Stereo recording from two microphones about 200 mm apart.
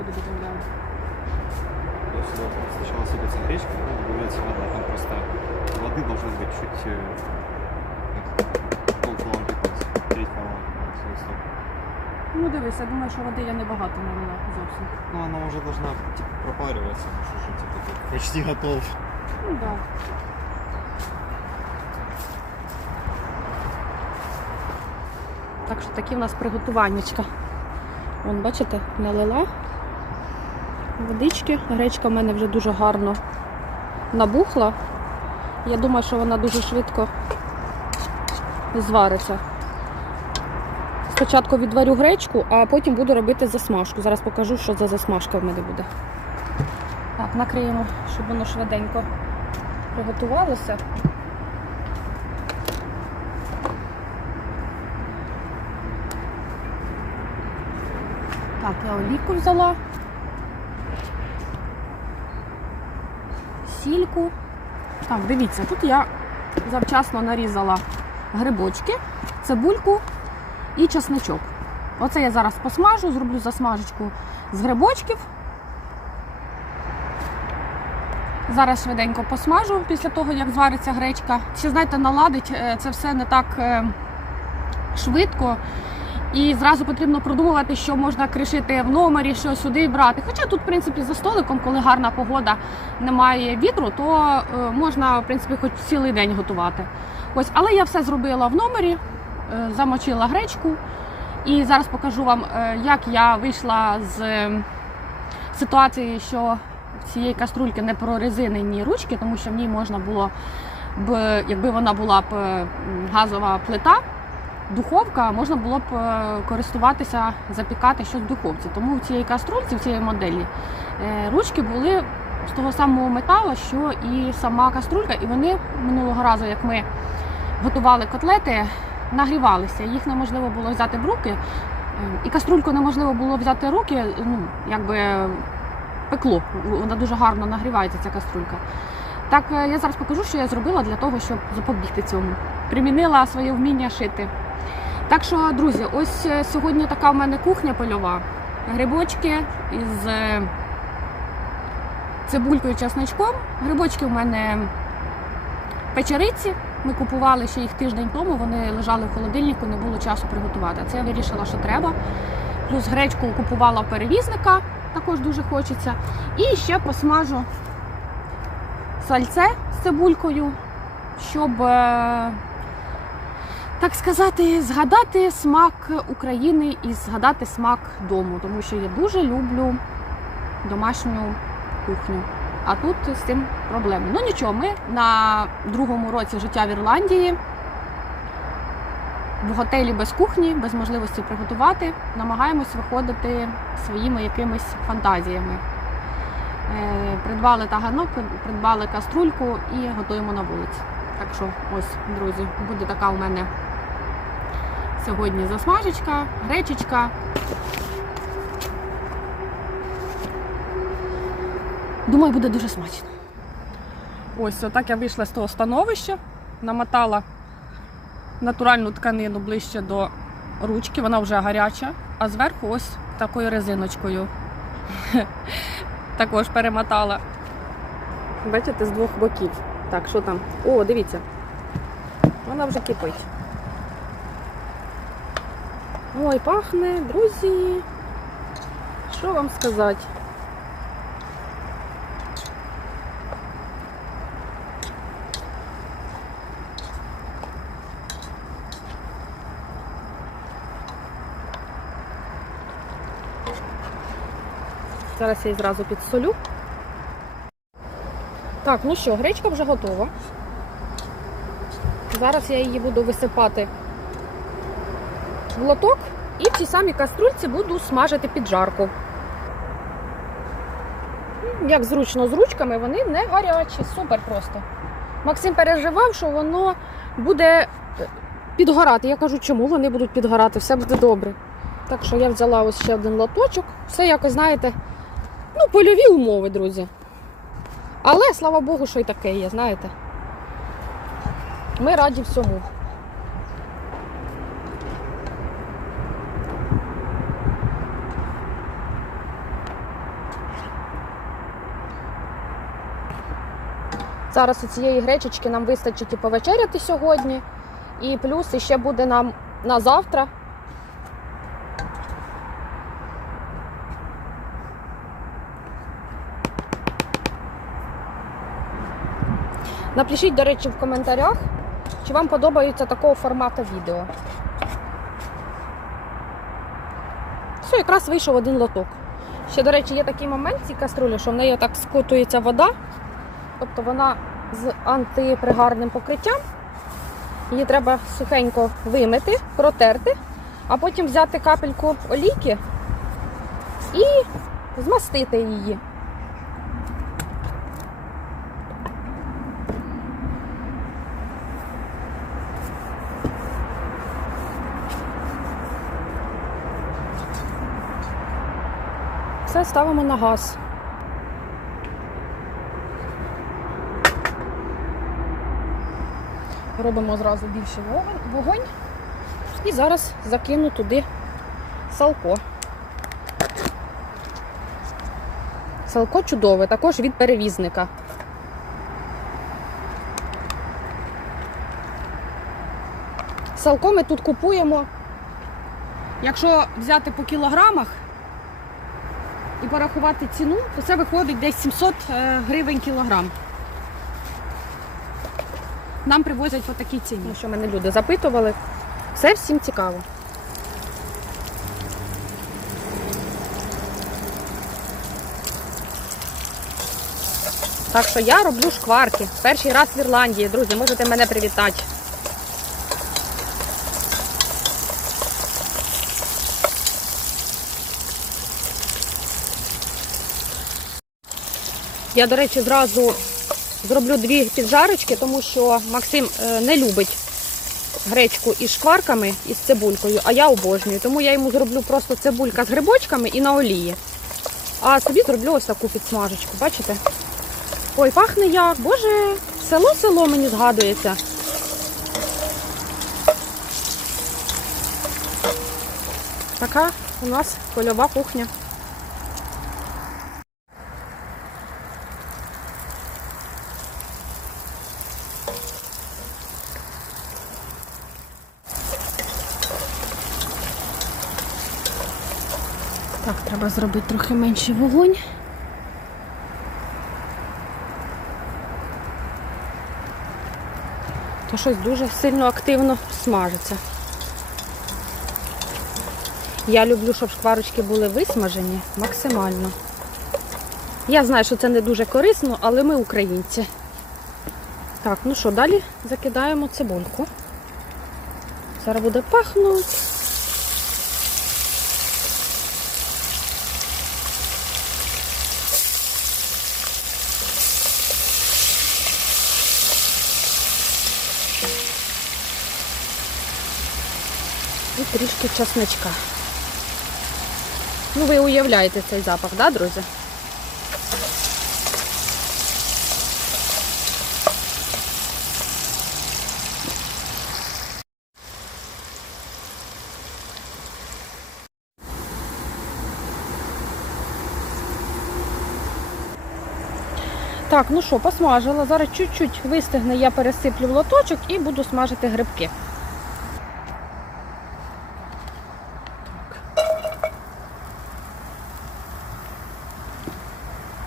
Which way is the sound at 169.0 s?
Centre (ahead or behind).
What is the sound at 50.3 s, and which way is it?
Speech, 40° right (ahead or behind).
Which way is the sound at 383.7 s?
25° left (ahead or behind).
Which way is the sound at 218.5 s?
5° right (ahead or behind).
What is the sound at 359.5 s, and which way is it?
Speech, 20° left (ahead or behind).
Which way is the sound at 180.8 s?
Centre (ahead or behind).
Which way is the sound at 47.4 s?
20° right (ahead or behind).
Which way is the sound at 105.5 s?
5° right (ahead or behind).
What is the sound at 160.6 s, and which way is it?
A woman's voice, centre (ahead or behind).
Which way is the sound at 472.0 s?
5° left (ahead or behind).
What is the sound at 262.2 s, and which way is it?
Speech, 40° right (ahead or behind).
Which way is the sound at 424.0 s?
5° left (ahead or behind).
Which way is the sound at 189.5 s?
Centre (ahead or behind).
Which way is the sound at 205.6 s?
Centre (ahead or behind).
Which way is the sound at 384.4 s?
35° left (ahead or behind).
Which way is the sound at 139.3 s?
5° right (ahead or behind).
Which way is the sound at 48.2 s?
35° right (ahead or behind).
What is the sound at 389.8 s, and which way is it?
Speech, 45° left (ahead or behind).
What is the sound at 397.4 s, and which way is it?
Speech, 10° left (ahead or behind).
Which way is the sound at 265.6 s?
40° right (ahead or behind).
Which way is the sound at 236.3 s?
5° right (ahead or behind).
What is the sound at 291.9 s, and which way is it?
Speech, 20° left (ahead or behind).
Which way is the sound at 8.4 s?
15° right (ahead or behind).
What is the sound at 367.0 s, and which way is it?
Speech, 45° left (ahead or behind).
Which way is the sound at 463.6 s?
20° left (ahead or behind).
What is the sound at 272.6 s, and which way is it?
Speech, centre (ahead or behind).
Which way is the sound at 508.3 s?
20° left (ahead or behind).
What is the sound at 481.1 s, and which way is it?
Speech, 10° left (ahead or behind).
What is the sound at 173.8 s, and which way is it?
A woman's voice, centre (ahead or behind).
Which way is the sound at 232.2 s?
10° right (ahead or behind).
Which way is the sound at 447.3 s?
10° left (ahead or behind).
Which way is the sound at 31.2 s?
35° right (ahead or behind).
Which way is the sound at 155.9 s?
Centre (ahead or behind).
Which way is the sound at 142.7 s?
Centre (ahead or behind).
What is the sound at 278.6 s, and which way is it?
Speech, 25° left (ahead or behind).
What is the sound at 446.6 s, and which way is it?
Speech, 10° left (ahead or behind).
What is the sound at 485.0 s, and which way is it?
Speech, 10° left (ahead or behind).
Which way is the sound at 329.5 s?
20° left (ahead or behind).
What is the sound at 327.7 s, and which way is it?
Speech, 20° left (ahead or behind).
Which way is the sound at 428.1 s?
10° left (ahead or behind).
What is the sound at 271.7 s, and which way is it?
Speech, 35° right (ahead or behind).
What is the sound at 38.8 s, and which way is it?
Speech, 25° right (ahead or behind).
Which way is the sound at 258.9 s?
35° right (ahead or behind).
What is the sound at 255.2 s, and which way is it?
Speech, 5° right (ahead or behind).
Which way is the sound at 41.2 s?
25° right (ahead or behind).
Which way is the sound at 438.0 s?
10° left (ahead or behind).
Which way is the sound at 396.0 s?
40° left (ahead or behind).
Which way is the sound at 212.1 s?
Centre (ahead or behind).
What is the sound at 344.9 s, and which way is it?
Speech, 10° left (ahead or behind).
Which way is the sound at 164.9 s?
5° left (ahead or behind).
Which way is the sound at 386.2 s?
55° left (ahead or behind).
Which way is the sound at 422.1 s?
10° left (ahead or behind).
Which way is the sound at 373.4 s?
60° left (ahead or behind).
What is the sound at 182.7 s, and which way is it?
A woman's voice, centre (ahead or behind).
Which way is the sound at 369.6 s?
30° left (ahead or behind).